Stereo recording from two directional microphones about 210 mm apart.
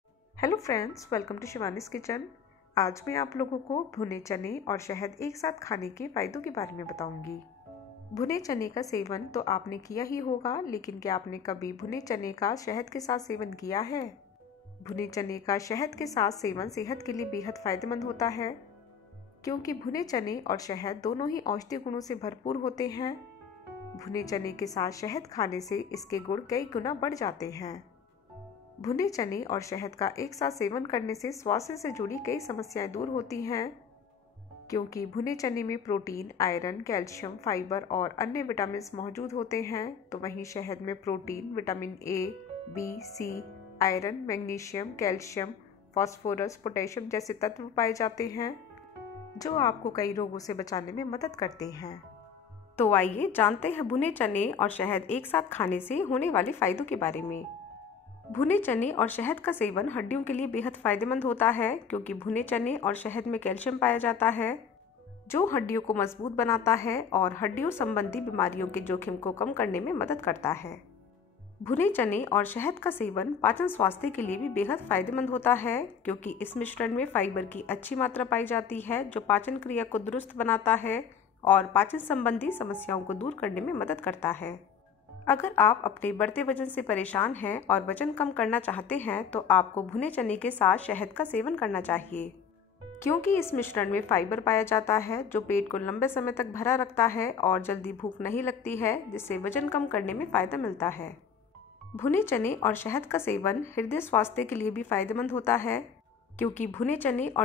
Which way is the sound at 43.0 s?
15° left (ahead or behind).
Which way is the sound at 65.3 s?
10° left (ahead or behind).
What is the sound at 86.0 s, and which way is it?
Speech, 10° left (ahead or behind).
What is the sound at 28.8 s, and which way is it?
A woman's voice, 15° left (ahead or behind).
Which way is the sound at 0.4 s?
15° left (ahead or behind).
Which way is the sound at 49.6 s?
15° left (ahead or behind).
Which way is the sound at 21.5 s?
15° left (ahead or behind).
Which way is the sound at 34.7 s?
15° left (ahead or behind).